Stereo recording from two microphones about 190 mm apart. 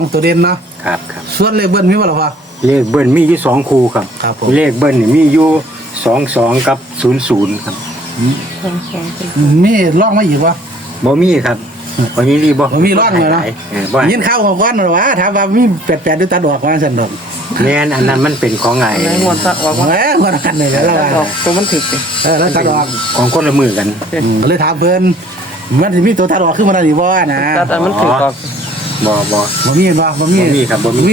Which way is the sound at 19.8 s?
50° right (ahead or behind).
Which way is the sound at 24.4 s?
55° right (ahead or behind).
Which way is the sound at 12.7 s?
50° right (ahead or behind).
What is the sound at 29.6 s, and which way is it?
Speech, 55° right (ahead or behind).